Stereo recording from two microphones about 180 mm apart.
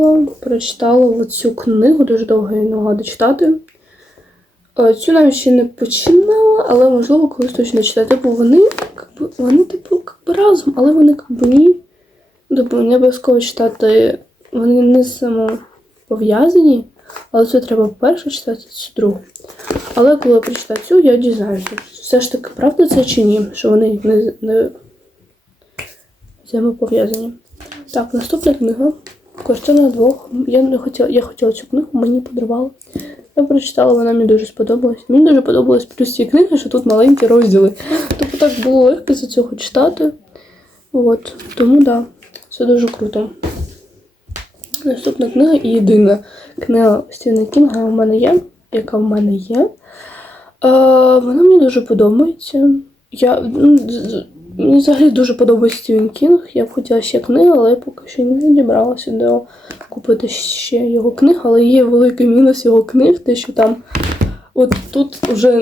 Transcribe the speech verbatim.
Прочитала оцю книгу, дуже довго її не могла дочитати. Цю навіть ще не починала, але можливо колись точно читати. Типу вони, якби, вони типу, якби разом, але вони якби ні. Типу, не обов'язково читати, вони не самопов'язані, але це треба перше читати, цю другу. Але коли я прочитаю цю, я дізнаюся, все ж таки, правда це чи ні, що вони не, не взаємопов'язані. Так, наступна книга. Квартира на двох. Я не хотіла, я хотіла цю книгу, мені подарували. Я прочитала, вона мені дуже сподобалась. Мені дуже подобалось плюс цієї книги, що тут маленькі розділи. Тобто так було легко за цього читати. От. Тому, да, це дуже круто. Наступна книга і єдина книга Стівена Кінга у мене є, яка в мене є. Е, вона мені дуже подобається. Я, ну, мені взагалі дуже подобається Стівен Кінг. Я б хотіла ще книгу, але я поки що не дібралася до купити ще його книг. Але є великий мінус його книг, те, що там от тут вже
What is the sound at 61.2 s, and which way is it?
Speech, 5° left (ahead or behind).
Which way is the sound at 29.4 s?
5° left (ahead or behind).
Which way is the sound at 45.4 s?
Centre (ahead or behind).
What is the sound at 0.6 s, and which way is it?
Speech, 5° right (ahead or behind).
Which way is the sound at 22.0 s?
5° right (ahead or behind).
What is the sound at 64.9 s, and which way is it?
Speech, centre (ahead or behind).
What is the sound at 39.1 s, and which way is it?
Speech, 25° left (ahead or behind).